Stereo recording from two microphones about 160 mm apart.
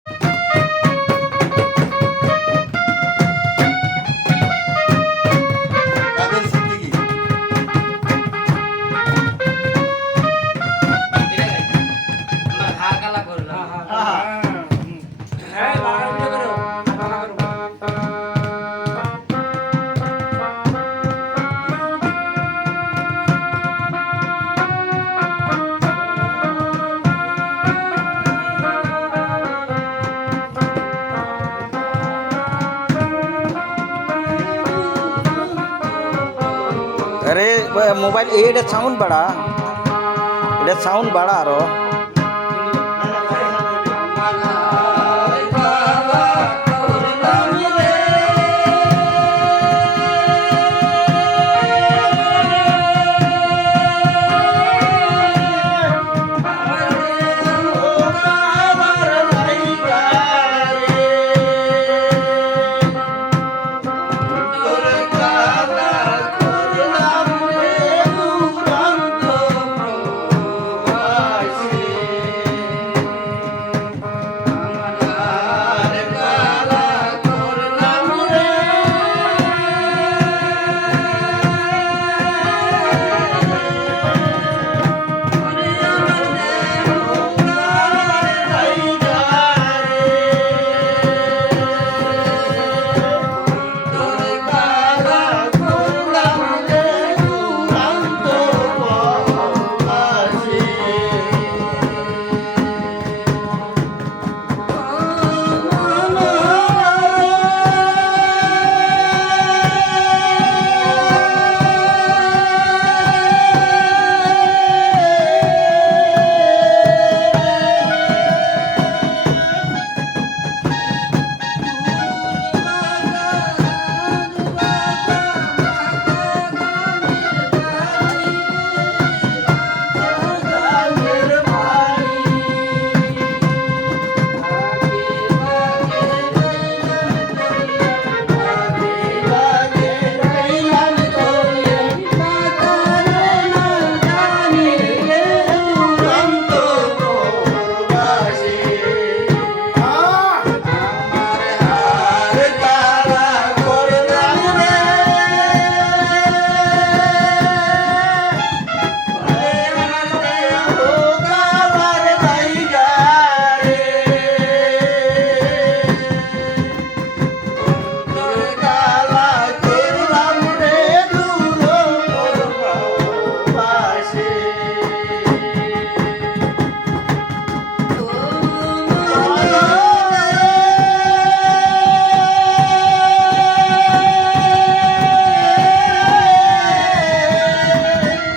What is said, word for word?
अरे मोबाइल ये साउंड बड़ा ये साउंड बड़ा आरो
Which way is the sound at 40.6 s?
25° left (ahead or behind).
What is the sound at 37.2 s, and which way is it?
Speech, 15° left (ahead or behind).